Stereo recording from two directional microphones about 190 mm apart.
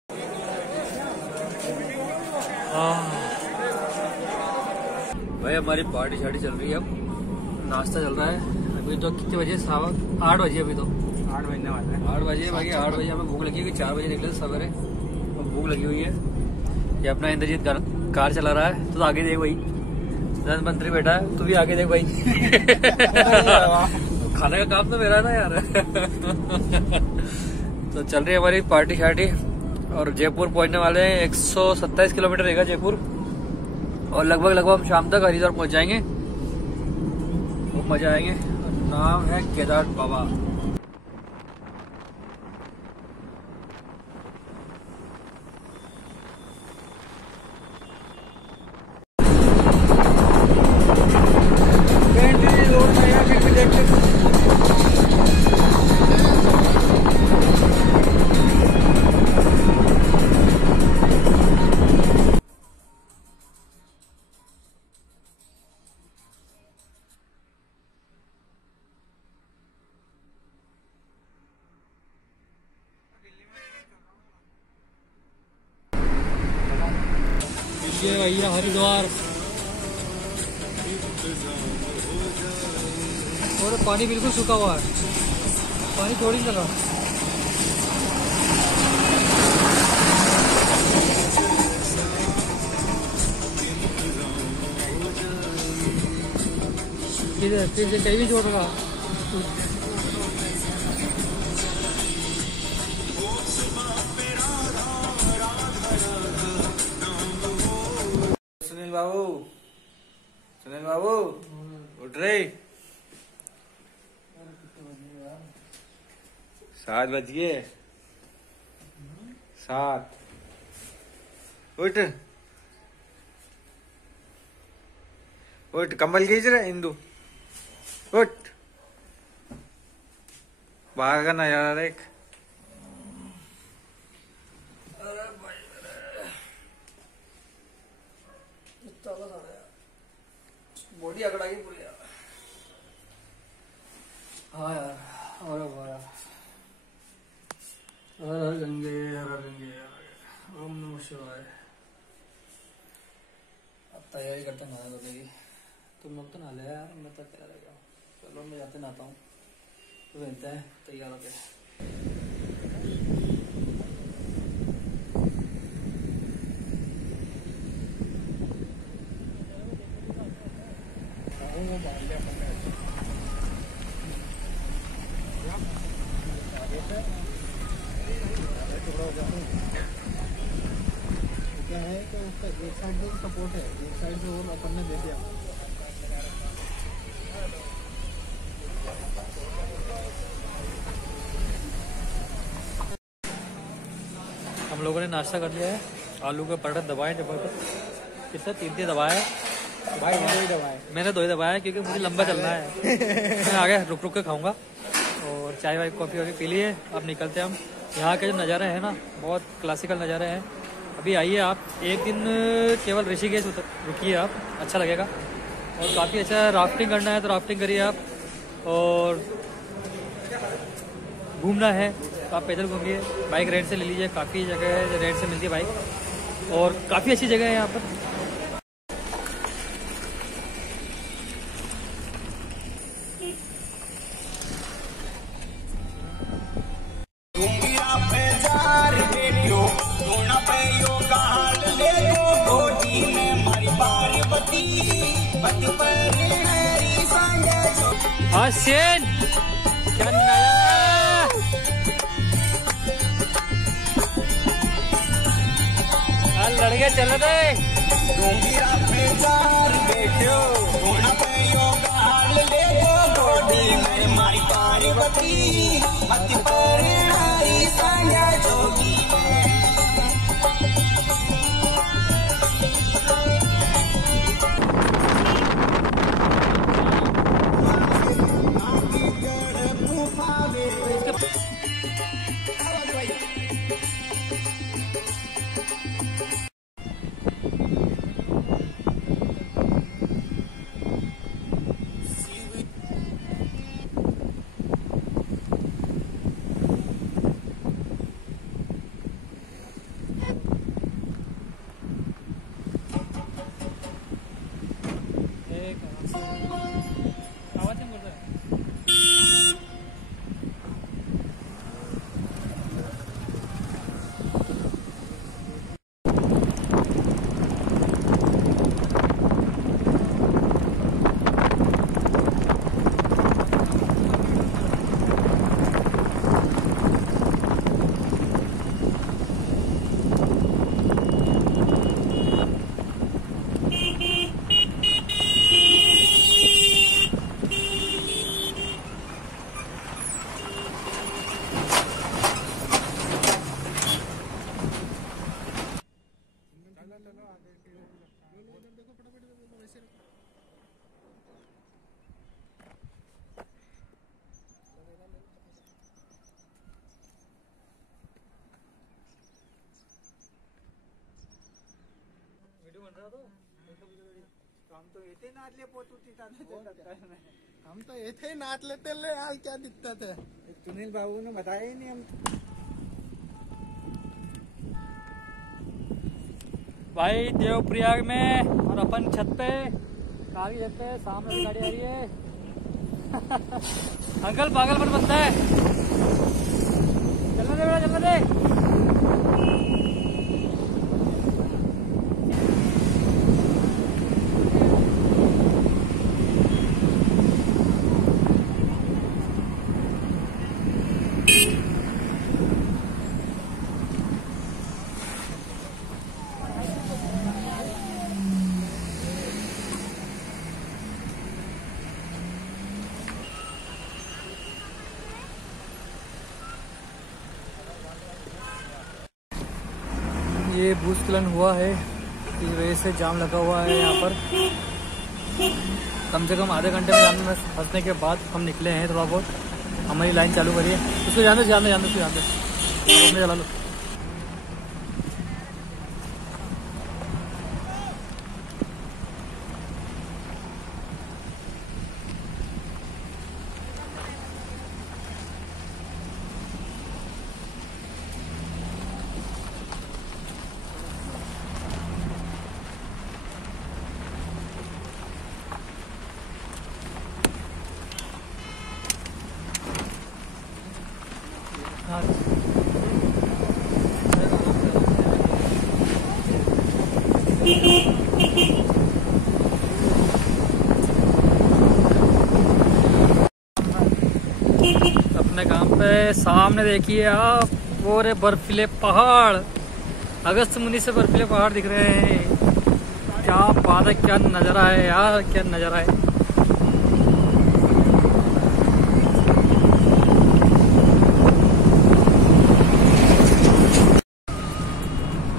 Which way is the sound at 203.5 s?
Centre (ahead or behind).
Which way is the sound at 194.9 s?
5° left (ahead or behind).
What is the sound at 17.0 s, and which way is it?
Speech, centre (ahead or behind).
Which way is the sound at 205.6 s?
5° right (ahead or behind).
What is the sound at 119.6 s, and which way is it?
Speech, 20° left (ahead or behind).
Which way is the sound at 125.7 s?
15° left (ahead or behind).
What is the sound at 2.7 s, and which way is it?
Speech, centre (ahead or behind).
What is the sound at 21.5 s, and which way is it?
A man's voice, 20° right (ahead or behind).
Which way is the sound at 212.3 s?
Centre (ahead or behind).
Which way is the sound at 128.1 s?
15° left (ahead or behind).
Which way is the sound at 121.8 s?
15° left (ahead or behind).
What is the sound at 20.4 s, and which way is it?
Speech, 5° left (ahead or behind).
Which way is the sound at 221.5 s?
Centre (ahead or behind).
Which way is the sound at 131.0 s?
5° left (ahead or behind).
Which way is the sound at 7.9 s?
20° left (ahead or behind).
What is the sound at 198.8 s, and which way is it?
Speech, centre (ahead or behind).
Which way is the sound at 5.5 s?
15° left (ahead or behind).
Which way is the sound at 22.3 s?
5° right (ahead or behind).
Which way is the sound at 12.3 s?
20° left (ahead or behind).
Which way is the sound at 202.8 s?
15° left (ahead or behind).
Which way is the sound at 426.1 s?
5° right (ahead or behind).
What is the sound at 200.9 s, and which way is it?
Speech, 5° left (ahead or behind).